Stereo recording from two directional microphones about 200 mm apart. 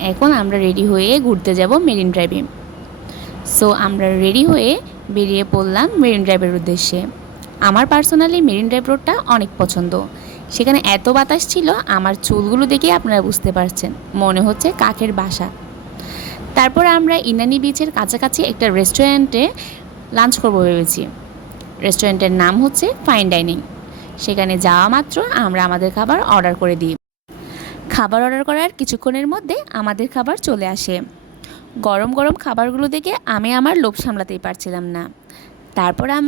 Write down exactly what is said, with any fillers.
এখন আমরা রেডি হয়ে ঘুরতে যাব মেরিন ড্রাইভে। সো আমরা রেডি হয়ে বেরিয়ে পড়লাম মেরিন ড্রাইভের উদ্দেশ্যে। আমার পার্সোনালি মেরিন ড্রাইভ রোডটা অনেক পছন্দ। সেখানে এত বাতাস ছিল, আমার চুলগুলো দেখে আপনারা বুঝতে পারছেন মনে হচ্ছে কাকের বাসা। তারপর আমরা ইনানি বিচের কাছাকাছি একটা রেস্টুরেন্টে লাঞ্চ করবো ভেবেছি। রেস্টুরেন্টের নাম হচ্ছে ফাইন ডাইনিং। সেখানে যাওয়া মাত্র আমরা আমাদের খাবার অর্ডার করে দিই। খাবার অর্ডার করার কিছুক্ষণের মধ্যে আমাদের খাবার চলে আসে। গরম গরম খাবারগুলো দেখে আমি আমার লোভ সামলাতেই পারছিলাম না। তারপর আমরা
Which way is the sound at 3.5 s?
45° right (ahead or behind).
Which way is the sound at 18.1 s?
45° right (ahead or behind).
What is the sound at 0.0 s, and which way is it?
A woman's voice, 45° right (ahead or behind).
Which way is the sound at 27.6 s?
55° right (ahead or behind).